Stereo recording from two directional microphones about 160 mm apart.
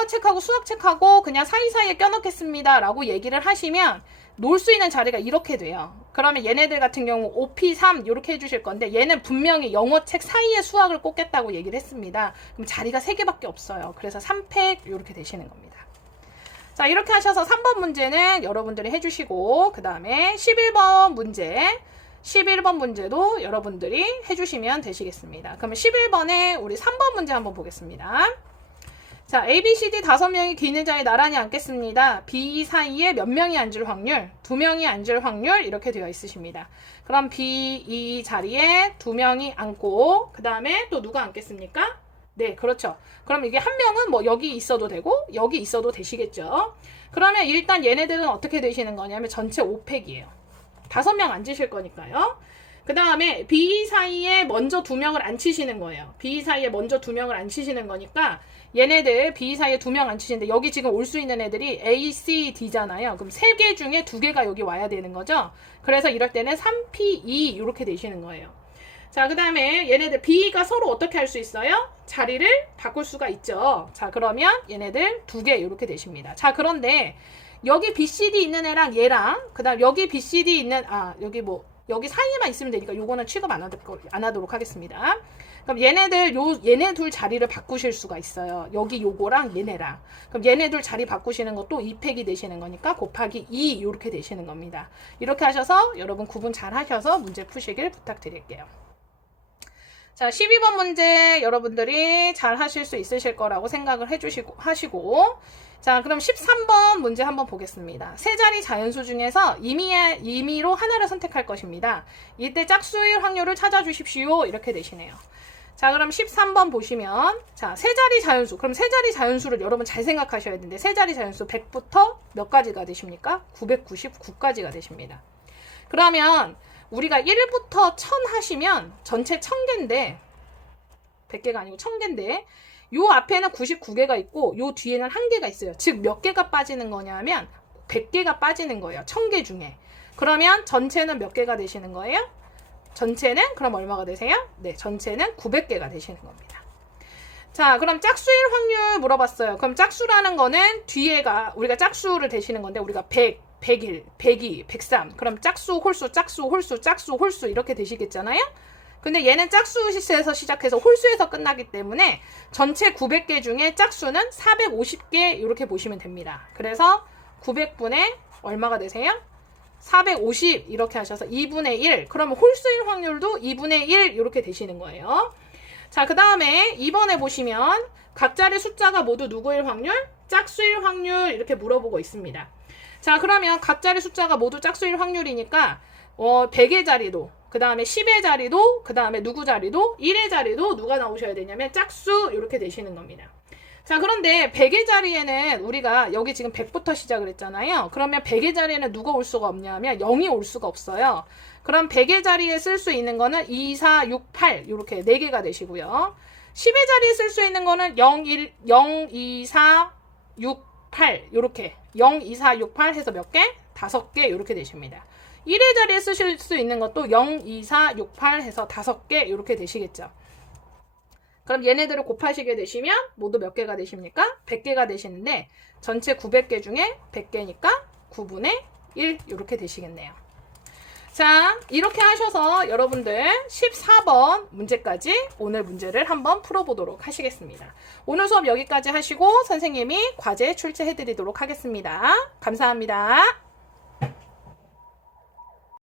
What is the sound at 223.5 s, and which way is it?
A woman's voice, 25° left (ahead or behind).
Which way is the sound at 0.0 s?
25° left (ahead or behind).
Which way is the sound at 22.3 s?
20° left (ahead or behind).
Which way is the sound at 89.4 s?
25° left (ahead or behind).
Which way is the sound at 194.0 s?
35° left (ahead or behind).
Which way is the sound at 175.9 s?
25° left (ahead or behind).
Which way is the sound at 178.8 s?
35° left (ahead or behind).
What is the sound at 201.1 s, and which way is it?
A woman's voice, 25° left (ahead or behind).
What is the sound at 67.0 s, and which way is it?
Speech, 25° left (ahead or behind).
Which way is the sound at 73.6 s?
30° left (ahead or behind).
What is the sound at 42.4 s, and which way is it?
A woman's voice, 30° left (ahead or behind).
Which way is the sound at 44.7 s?
30° left (ahead or behind).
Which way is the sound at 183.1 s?
30° left (ahead or behind).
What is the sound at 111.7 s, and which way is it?
A woman's voice, 25° left (ahead or behind).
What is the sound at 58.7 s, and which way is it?
Speech, 30° left (ahead or behind).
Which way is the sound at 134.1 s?
20° left (ahead or behind).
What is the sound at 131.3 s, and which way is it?
Speech, 25° left (ahead or behind).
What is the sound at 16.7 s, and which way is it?
A woman's voice, 20° left (ahead or behind).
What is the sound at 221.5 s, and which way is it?
A woman's voice, 25° left (ahead or behind).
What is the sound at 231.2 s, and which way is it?
A woman's voice, 30° left (ahead or behind).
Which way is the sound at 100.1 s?
25° left (ahead or behind).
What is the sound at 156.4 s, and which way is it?
Speech, 25° left (ahead or behind).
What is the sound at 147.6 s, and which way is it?
A woman's voice, 25° left (ahead or behind).